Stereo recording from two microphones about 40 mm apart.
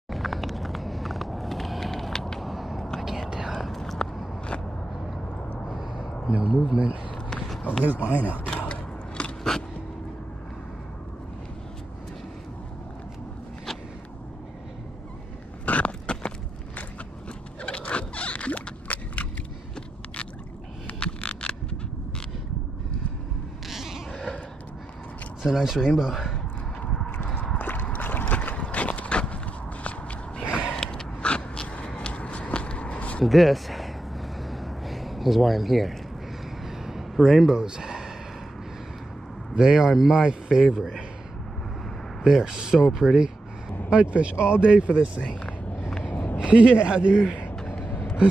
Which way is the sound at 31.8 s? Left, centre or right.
Centre.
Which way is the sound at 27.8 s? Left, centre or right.
Left.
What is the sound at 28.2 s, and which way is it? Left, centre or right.
Clip-clop, left.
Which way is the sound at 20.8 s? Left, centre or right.
Left.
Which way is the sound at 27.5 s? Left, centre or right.
Left.